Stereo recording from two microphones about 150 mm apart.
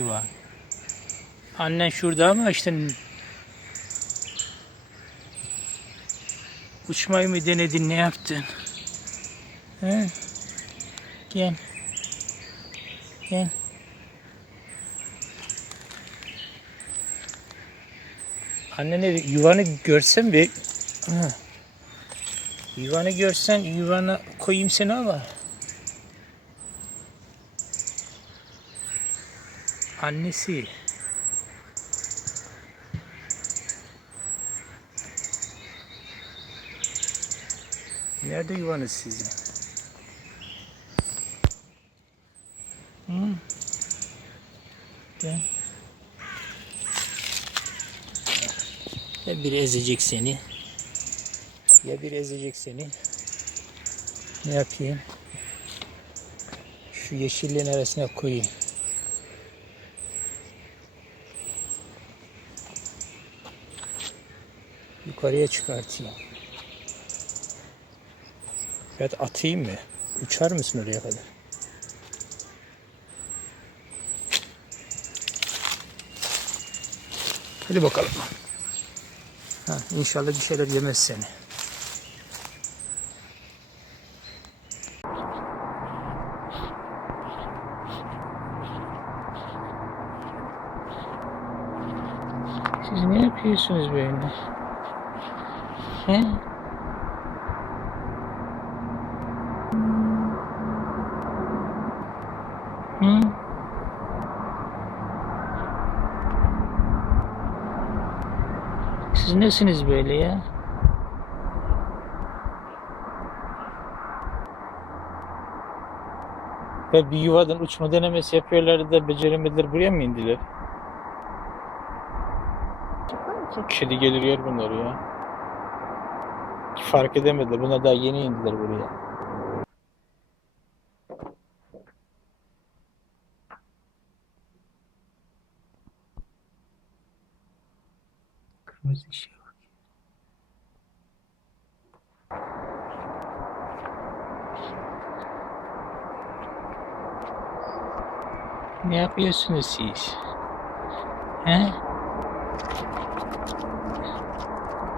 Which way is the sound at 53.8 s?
30° left (ahead or behind).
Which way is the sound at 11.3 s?
10° right (ahead or behind).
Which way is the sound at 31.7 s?
Centre (ahead or behind).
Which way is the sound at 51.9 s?
20° right (ahead or behind).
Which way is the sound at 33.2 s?
Centre (ahead or behind).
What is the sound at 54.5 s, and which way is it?
Speech, 20° right (ahead or behind).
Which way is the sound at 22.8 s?
15° right (ahead or behind).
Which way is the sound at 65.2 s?
20° right (ahead or behind).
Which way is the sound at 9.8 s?
15° right (ahead or behind).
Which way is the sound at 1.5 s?
5° left (ahead or behind).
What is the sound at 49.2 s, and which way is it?
Speech, 40° right (ahead or behind).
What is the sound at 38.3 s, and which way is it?
Speech, 5° right (ahead or behind).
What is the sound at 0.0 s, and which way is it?
Speech, 10° left (ahead or behind).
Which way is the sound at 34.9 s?
Centre (ahead or behind).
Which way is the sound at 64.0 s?
Centre (ahead or behind).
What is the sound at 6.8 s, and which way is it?
Speech, 5° right (ahead or behind).